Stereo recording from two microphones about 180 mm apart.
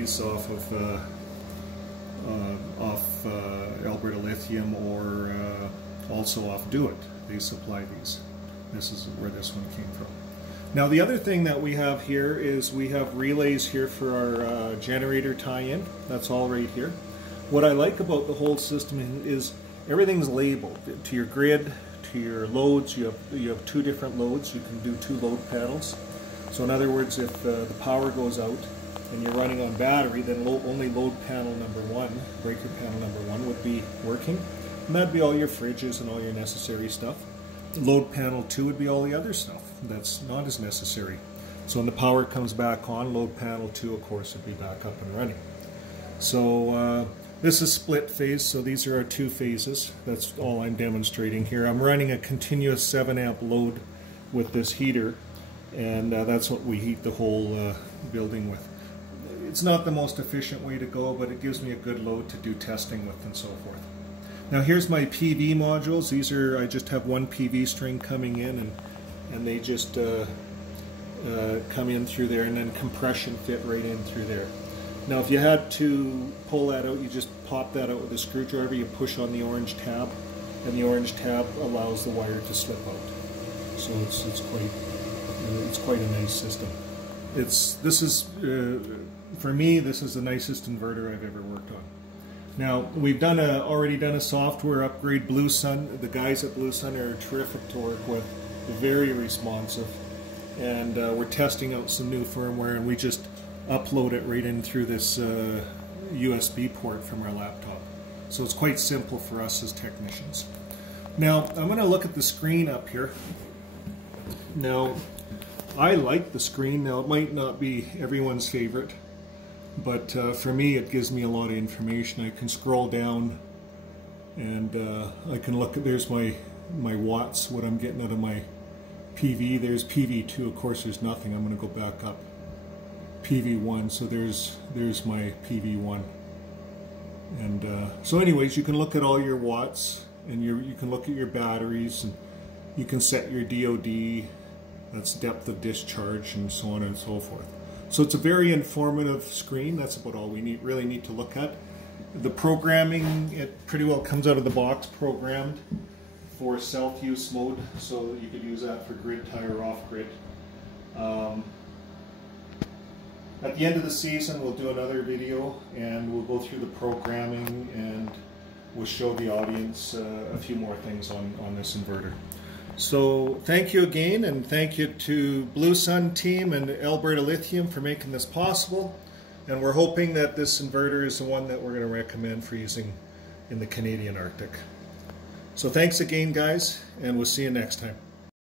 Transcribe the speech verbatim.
off of uh, uh, off uh, Alberta Lithium or uh, also off DeWitt. They supply these. This is where this one came from. Now the other thing that we have here is we have relays here for our uh, generator tie-in. That's all right here. What I like about the whole system is everything's labeled to your grid, to your loads. You have you have two different loads. You can do two load panels. So in other words, if uh, the power goes out and you're running on battery, then lo only load panel number one, breaker panel number one, would be working, and that'd be all your fridges and all your necessary stuff. Load panel two would be all the other stuff that's not as necessary. So when the power comes back on, load panel two, of course, would be back up and running. So uh, this is split phase, so these are our two phases. That's all I'm demonstrating here. I'm running a continuous seven amp load with this heater, and uh, that's what we heat the whole uh, building with. It's not the most efficient way to go, but it gives me a good load to do testing with and so forth. Now here's my P V modules. These are, I just have one P V string coming in, and, and they just uh, uh, come in through there, and then compression fit right in through there. Now if you had to pull that out, you just pop that out with a screwdriver, you push on the orange tab, and the orange tab allows the wire to slip out. So it's, it's, quite, uh, it's quite a nice system. It's, this is, uh, for me, this is the nicest inverter I've ever worked on. Now, we've done a, already done a software upgrade. Blue Sun, the guys at Blue Sun are terrific to work with, very responsive, and uh, we're testing out some new firmware, and we just upload it right in through this uh, U S B port from our laptop. So it's quite simple for us as technicians. Now, I'm going to look at the screen up here. Now, I like the screen. Now, it might not be everyone's favorite, but uh, for me it gives me a lot of information. I can scroll down and uh, I can look at, there's my my watts, what I'm getting out of my P V. There's P V two, of course there's nothing. I'm going to go back up. P V one, so there's there's my P V one. And uh, so anyways, you can look at all your watts, and you you can look at your batteries, and you can set your D O D, that's depth of discharge, and so on and so forth. So it's a very informative screen. That's about all we need, really need to look at. The programming, it pretty well comes out of the box programmed for self-use mode, so you could use that for grid tie or off-grid. Um, at the end of the season, we'll do another video, and we'll go through the programming, and we'll show the audience uh, a few more things on, on this inverter. So thank you again, and thank you to Blue Sun team and Alberta Lithium for making this possible. And we're hoping that this inverter is the one that we're going to recommend for using in the Canadian Arctic. So thanks again, guys, and we'll see you next time.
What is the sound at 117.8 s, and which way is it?
Speech, 60° right (ahead or behind).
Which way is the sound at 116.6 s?
20° right (ahead or behind).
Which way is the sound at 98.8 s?
35° right (ahead or behind).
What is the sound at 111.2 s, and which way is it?
Speech, 60° right (ahead or behind).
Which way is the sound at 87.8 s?
70° right (ahead or behind).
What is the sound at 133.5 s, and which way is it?
Speech, 40° right (ahead or behind).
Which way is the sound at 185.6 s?
60° right (ahead or behind).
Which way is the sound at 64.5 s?
70° right (ahead or behind).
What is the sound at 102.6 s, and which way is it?
Speech, 55° right (ahead or behind).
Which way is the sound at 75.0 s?
30° right (ahead or behind).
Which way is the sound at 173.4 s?
70° right (ahead or behind).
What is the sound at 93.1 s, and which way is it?
Speech, 45° right (ahead or behind).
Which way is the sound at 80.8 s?
35° right (ahead or behind).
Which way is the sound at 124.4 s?
40° right (ahead or behind).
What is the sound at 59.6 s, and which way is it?
Speech, 70° right (ahead or behind).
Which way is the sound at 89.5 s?
55° right (ahead or behind).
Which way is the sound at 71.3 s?
35° right (ahead or behind).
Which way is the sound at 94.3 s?
60° right (ahead or behind).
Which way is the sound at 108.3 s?
60° right (ahead or behind).